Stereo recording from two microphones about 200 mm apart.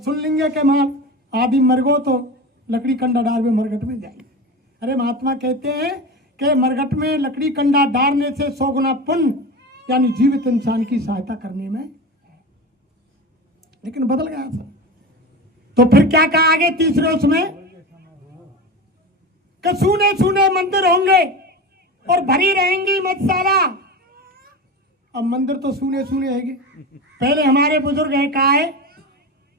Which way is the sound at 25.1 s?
50° right (ahead or behind).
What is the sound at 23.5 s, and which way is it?
Babbling, 50° right (ahead or behind).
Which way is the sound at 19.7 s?
50° right (ahead or behind).